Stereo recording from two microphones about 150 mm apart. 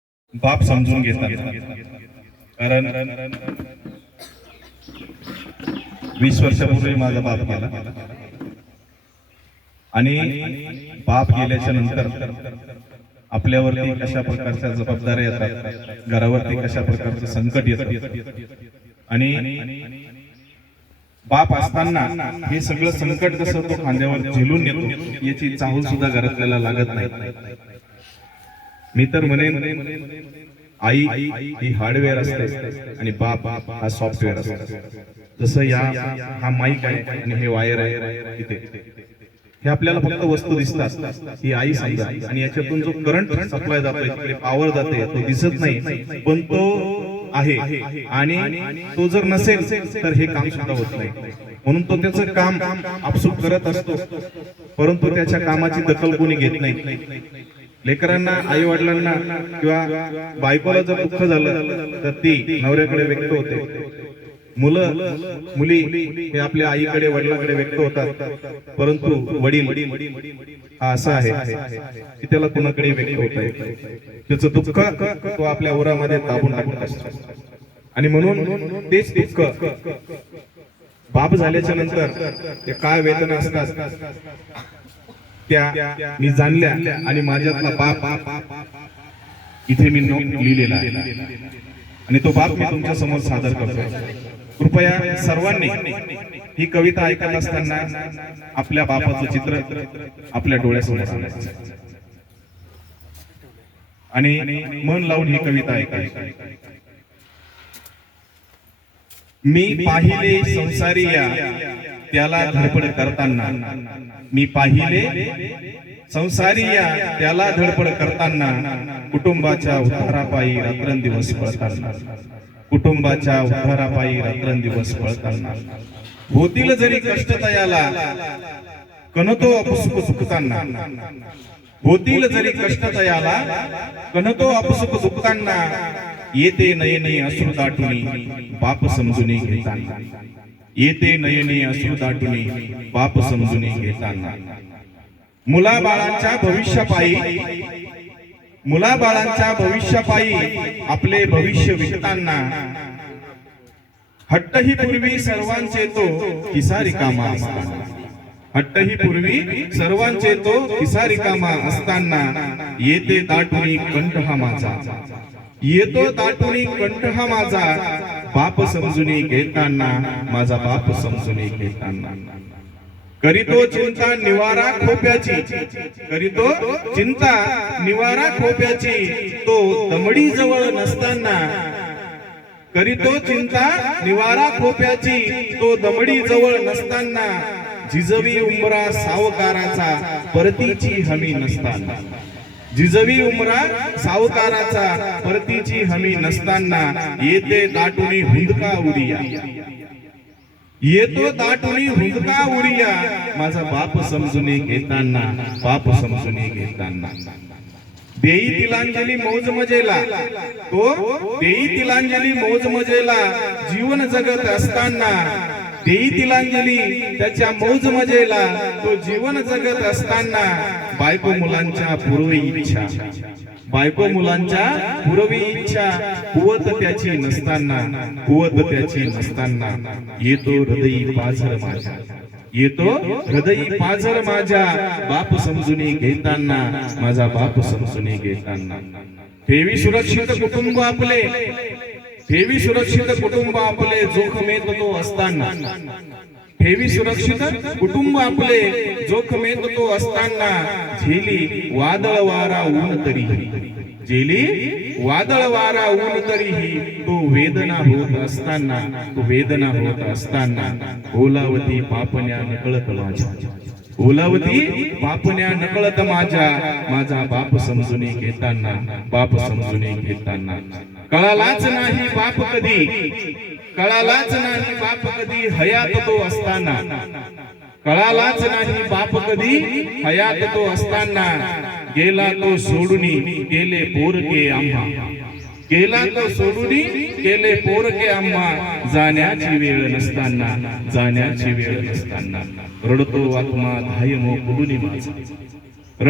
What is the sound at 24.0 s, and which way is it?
A man's voice, 45° right (ahead or behind).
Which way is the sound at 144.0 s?
35° right (ahead or behind).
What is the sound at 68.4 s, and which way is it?
A man's voice, 25° right (ahead or behind).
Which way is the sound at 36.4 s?
35° right (ahead or behind).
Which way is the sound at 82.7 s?
45° right (ahead or behind).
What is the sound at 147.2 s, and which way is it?
A man's voice, 40° right (ahead or behind).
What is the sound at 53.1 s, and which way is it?
Speech, 45° right (ahead or behind).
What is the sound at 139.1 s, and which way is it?
A man's voice, 45° right (ahead or behind).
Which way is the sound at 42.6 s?
25° right (ahead or behind).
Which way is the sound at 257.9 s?
35° right (ahead or behind).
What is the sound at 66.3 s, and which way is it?
A man's voice, 20° right (ahead or behind).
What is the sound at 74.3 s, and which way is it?
A man's voice, 50° right (ahead or behind).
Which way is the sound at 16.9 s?
35° right (ahead or behind).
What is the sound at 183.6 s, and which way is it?
A man's voice, 40° right (ahead or behind).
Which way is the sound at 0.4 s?
30° right (ahead or behind).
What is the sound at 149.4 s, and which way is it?
A man's voice, 45° right (ahead or behind).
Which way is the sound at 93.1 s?
45° right (ahead or behind).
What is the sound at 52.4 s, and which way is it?
A man's voice, 20° right (ahead or behind).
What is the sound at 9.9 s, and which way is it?
A man's voice, 55° right (ahead or behind).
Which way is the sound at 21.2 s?
50° right (ahead or behind).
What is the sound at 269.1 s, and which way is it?
A man's voice, 25° right (ahead or behind).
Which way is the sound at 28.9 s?
40° right (ahead or behind).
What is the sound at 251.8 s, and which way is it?
A man's voice, 30° right (ahead or behind).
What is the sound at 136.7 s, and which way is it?
A man's voice, 45° right (ahead or behind).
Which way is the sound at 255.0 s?
25° right (ahead or behind).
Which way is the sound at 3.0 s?
50° right (ahead or behind).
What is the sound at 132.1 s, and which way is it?
A man's voice, 45° right (ahead or behind).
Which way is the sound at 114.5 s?
45° right (ahead or behind).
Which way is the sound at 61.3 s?
50° right (ahead or behind).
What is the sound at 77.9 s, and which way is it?
A man's voice, 40° right (ahead or behind).